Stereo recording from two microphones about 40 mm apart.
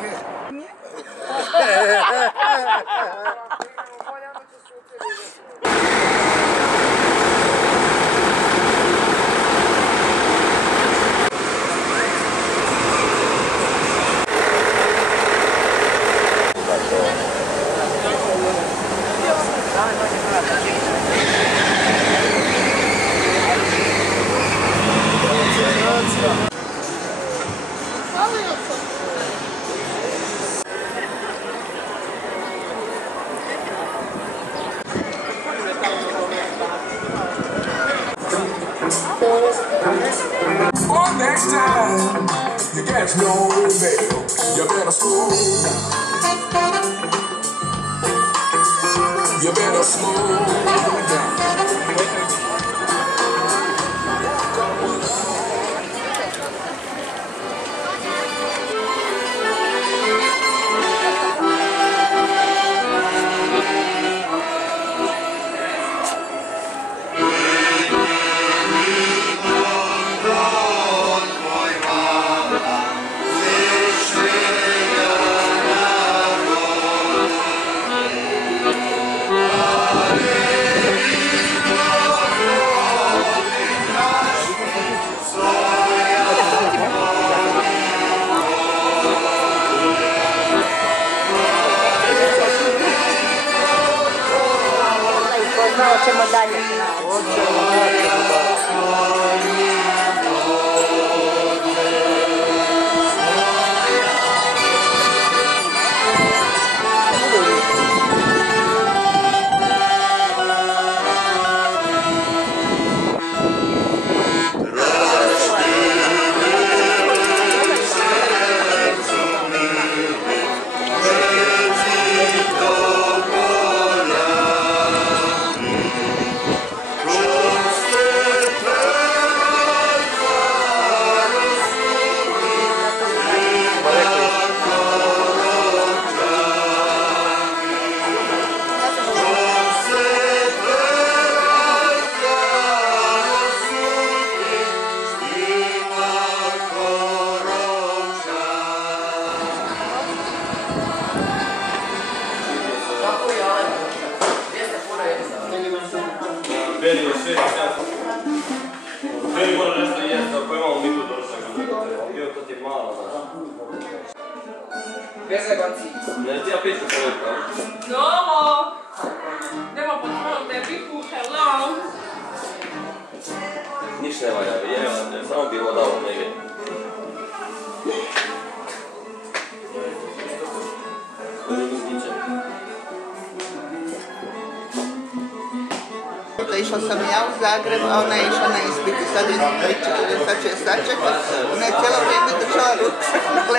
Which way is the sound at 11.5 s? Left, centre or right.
Centre.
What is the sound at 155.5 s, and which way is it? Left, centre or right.
Music, centre.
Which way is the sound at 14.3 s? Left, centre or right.
Right.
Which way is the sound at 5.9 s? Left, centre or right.
Left.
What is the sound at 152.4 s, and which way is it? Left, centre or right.
Music, left.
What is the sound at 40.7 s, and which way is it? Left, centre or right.
Music, centre.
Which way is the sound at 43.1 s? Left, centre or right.
Centre.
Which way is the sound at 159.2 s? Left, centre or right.
Centre.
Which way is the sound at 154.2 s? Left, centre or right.
Centre.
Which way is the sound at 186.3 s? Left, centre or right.
Centre.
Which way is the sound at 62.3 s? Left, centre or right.
Centre.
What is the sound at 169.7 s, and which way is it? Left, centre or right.
Speech, centre.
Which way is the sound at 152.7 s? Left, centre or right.
Left.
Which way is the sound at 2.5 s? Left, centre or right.
Left.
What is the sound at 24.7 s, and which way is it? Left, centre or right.
Vehicle, centre.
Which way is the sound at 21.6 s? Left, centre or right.
Centre.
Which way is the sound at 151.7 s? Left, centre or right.
Centre.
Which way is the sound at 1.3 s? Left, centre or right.
Centre.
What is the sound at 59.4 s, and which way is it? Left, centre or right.
Music, centre.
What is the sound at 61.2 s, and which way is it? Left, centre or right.
Accordion, centre.